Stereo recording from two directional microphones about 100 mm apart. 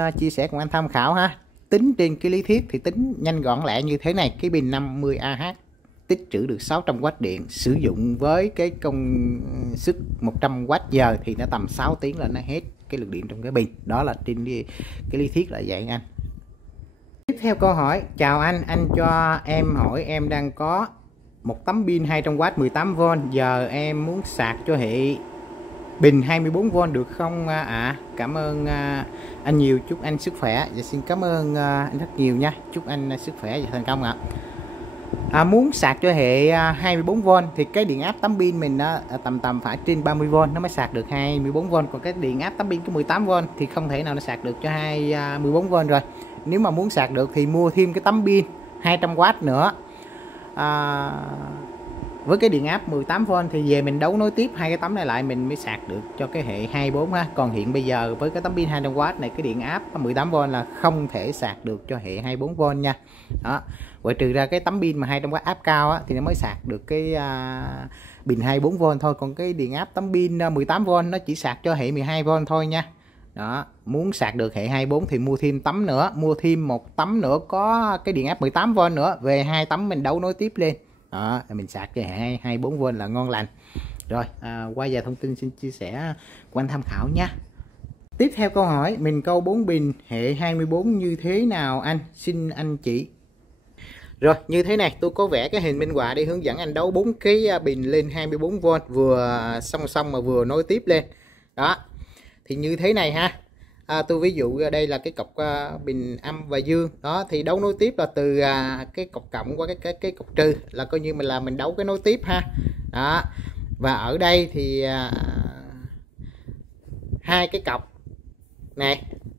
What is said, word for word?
chia sẻ cùng anh tham khảo ha. Tính trên cái lý thuyết thì tính nhanh gọn lẹ như thế này, cái pin năm mươi A H tích trữ được sáu trăm oát điện, sử dụng với cái công suất một trăm oát giờ thì nó tầm sáu tiếng là nó hết cái lượng điện trong cái pin. Đó là trên cái, cái lý thuyết là vậy anh. Tiếp theo câu hỏi: chào anh, anh cho em hỏi em đang có một tấm pin hai trăm oát mười tám vôn, giờ em muốn sạc cho hệ bình hai mươi bốn vôn được không ạ? À, cảm ơn à, anh nhiều, chúc anh sức khỏe. Và xin cảm ơn à, anh rất nhiều nha, chúc anh à, sức khỏe và thành công ạ. À, muốn sạc cho hệ à, hai mươi bốn vôn thì cái điện áp tấm pin mình nó à, tầm tầm phải trên ba mươi vôn nó mới sạc được hai mươi bốn vôn, còn cái điện áp tấm pin có mười tám vôn thì không thể nào nó sạc được cho hai mươi bốn vôn rồi. Nếu mà muốn sạc được thì mua thêm cái tấm pin hai trăm oát nữa. À, với cái điện áp mười tám vôn thì về mình đấu nối tiếp hai cái tấm này lại mình mới sạc được cho cái hệ hai mươi bốn ha. Còn hiện bây giờ với cái tấm pin hai trăm oát này, cái điện áp mười tám vôn là không thể sạc được cho hệ hai mươi bốn vôn nha. Đó, ngoại trừ ra cái tấm pin mà hai trăm oát áp cao á, thì nó mới sạc được cái uh, pin hai mươi bốn vôn thôi. Còn cái điện áp tấm pin mười tám vôn nó chỉ sạc cho hệ mười hai vôn thôi nha. Đó, muốn sạc được hệ hai mươi bốn thì mua thêm tấm nữa, mua thêm một tấm nữa có cái điện áp mười tám vôn nữa, về hai tấm mình đấu nối tiếp lên. Đó, mình sạc cho hệ hai mươi bốn vôn là ngon lành. Rồi, à, qua vài thông tin xin chia sẻ của anh tham khảo nha. Tiếp theo câu hỏi: mình câu bốn pin hệ hai mươi bốn như thế nào anh? Xin anh chỉ. Rồi, như thế này, tôi có vẽ cái hình minh họa để hướng dẫn anh đấu bốn cái pin lên hai mươi bốn vôn vừa song song mà vừa nối tiếp lên. Đó. Thì như thế này ha. À, tôi ví dụ đây là cái cọc uh, pin âm và dương. Đó, thì đấu nối tiếp là từ uh, cái cọc cộng qua cái cái cái cọc trừ, là coi như mình là mình đấu cái nối tiếp ha. Đó. Và ở đây thì uh, hai cái cọc này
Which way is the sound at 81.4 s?
30° right (ahead or behind).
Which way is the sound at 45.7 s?
30° right (ahead or behind).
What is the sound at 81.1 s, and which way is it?
Speech, 45° right (ahead or behind).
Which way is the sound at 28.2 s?
10° left (ahead or behind).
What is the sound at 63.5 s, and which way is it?
Speech, 15° right (ahead or behind).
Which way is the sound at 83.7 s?
15° right (ahead or behind).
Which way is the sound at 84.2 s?
10° left (ahead or behind).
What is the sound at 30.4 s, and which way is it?
Speech, 30° right (ahead or behind).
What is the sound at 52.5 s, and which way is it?
Speech, 15° left (ahead or behind).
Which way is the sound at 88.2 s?
25° left (ahead or behind).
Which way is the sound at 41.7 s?
10° left (ahead or behind).